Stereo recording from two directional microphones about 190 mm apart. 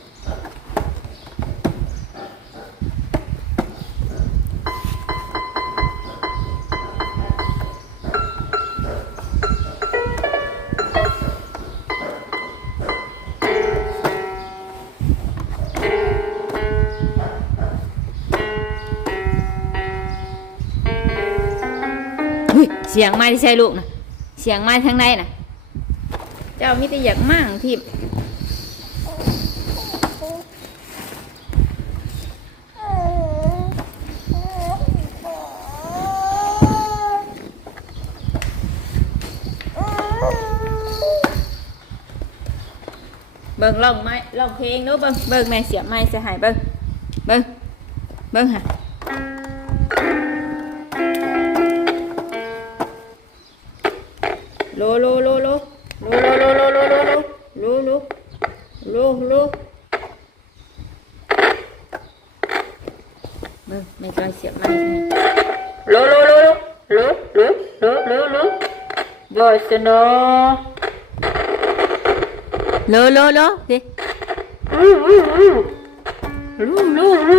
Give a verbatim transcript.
เสียงมาที่ใช่ลูกนะเสียงมาทางในนะเจ้ามิตรอยากมั่งที่เบิ่งลองไม้ลองเพลงนู้เบิ่งเบิ่งแม่เสียงไม้เสียหายเบิ่งเบิ่งเบิ่งฮะโลโลโลโลโลโลโลโลโลโลโลโลโลโลเบิ่งไม่จอยเสียบไม้โลโลโลโลโลโลโลโลบอสโนโลโลโลสิโลโลโล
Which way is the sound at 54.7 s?
40° left (ahead or behind).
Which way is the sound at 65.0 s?
10° right (ahead or behind).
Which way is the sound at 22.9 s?
45° left (ahead or behind).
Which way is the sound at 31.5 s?
55° left (ahead or behind).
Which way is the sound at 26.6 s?
55° left (ahead or behind).